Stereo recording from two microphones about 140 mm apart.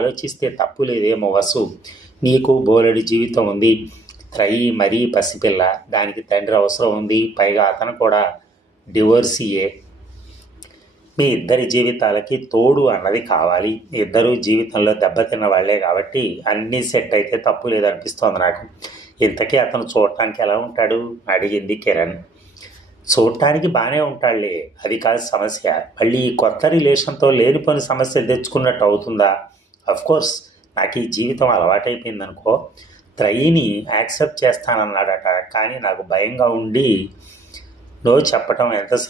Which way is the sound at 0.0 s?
25° left (ahead or behind).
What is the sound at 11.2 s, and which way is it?
Speech, 30° left (ahead or behind).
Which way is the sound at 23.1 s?
30° left (ahead or behind).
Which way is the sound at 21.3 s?
15° left (ahead or behind).